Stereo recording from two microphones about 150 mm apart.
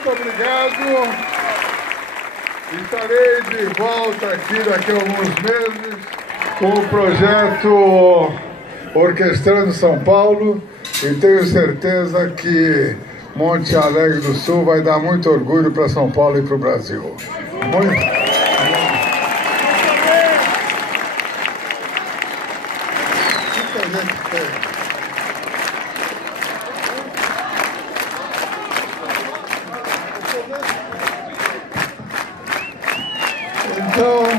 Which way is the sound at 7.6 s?
30° right (ahead or behind).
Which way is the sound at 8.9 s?
85° right.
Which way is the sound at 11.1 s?
30° right (ahead or behind).